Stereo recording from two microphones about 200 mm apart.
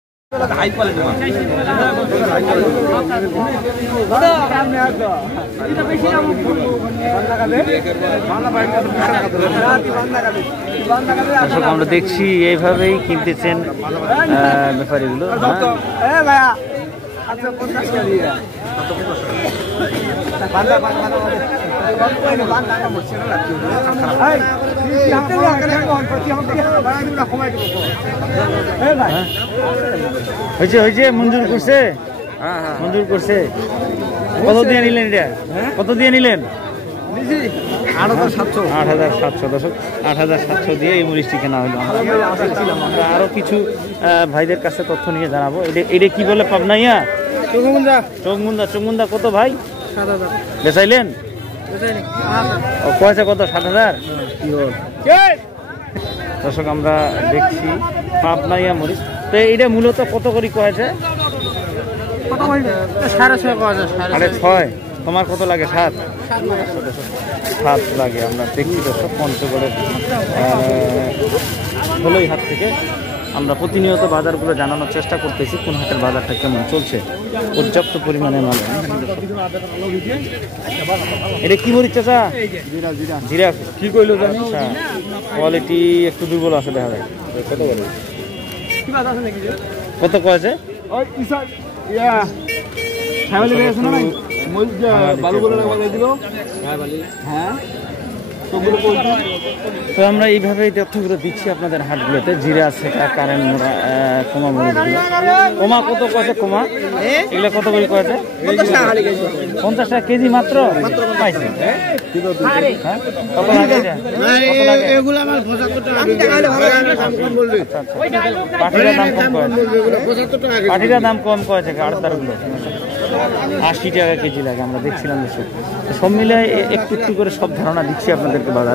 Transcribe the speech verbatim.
High quality আমরা দেখছি এইভাবেই কিনতেছেন ব্যাপারীগুলো। হয়েছে হয়েছে মঞ্জুর করছে মঞ্জুর করছে কত দিয়ে নিলেন এটা কত দিয়ে নিলেন? আট হাজার সাতশো দশক আট হাজার সাতশো দিয়ে এই মরিচটি কেনা হলো। আমরা আরো কিছু ভাইদের কাছে তথ্য নিয়ে জানাবো। এটা এটা কি বলে পাবনাইয়া চৌমুন্দা চৌমুন্দা চৌমুন্দা কত ভাই? সাত হাজার বেচাইলেন? কয়েছে কত? সাত হাজার। দর্শক আমরা দেখছি পাবনাইয়া মরিচ। তো এটা মূলত কত করে কয়েছে? সাড়ে ছয় সাড়ে ছয়। তোমার কত লাগে? সাত সাত লাগে। আমরা দেখছি দর্শক পঞ্চগড়ের হলোই হাট থেকে আমরা প্রতিনিয়ত বাজারগুলো জানানোর চেষ্টা করতেছি কোন হাটের বাজারটা কেমন চলছে। পর্যাপ্ত পরিমাণে মাল। এটা কি মরিচ চাচা? জিরা। কি কইলো জানি? কোয়ালিটি একটু দুর্বল আছে দেখা যায়। কত করে কত কয়েছে? তো আমরা এইভাবে এই তথ্যগুলো দিচ্ছি আপনাদের হাটগুলোতে। জিরা সেটা কারেন্ট মোড়া কমা মরিচগুলো। কমা কত কয়েছে? কমা এগুলো কত করে কয়েছে? পঞ্চাশ টাকা কেজি মাত্র পাইছে। কত লাগে? পাটিরা দাম কম কয়েছে আড়তার গুলো আশি টাকা কেজি লাগে। আমরা দেখছিলাম সব মিলে একটু একটু করে সব ধারণা দিচ্ছি আপনাদেরকে বাজারে।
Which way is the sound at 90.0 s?
30° left (ahead or behind).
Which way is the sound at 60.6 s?
10° left (ahead or behind).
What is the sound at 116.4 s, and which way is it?
Speech, 70° right (ahead or behind).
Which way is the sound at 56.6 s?
5° left (ahead or behind).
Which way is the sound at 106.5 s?
Centre (ahead or behind).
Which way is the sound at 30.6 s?
15° left (ahead or behind).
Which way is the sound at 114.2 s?
55° right (ahead or behind).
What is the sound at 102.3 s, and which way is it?
Speech, 15° left (ahead or behind).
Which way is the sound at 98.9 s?
45° right (ahead or behind).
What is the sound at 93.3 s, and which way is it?
Speech, 10° right (ahead or behind).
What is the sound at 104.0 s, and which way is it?
Speech, 25° left (ahead or behind).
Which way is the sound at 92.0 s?
5° left (ahead or behind).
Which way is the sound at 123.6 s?
30° left (ahead or behind).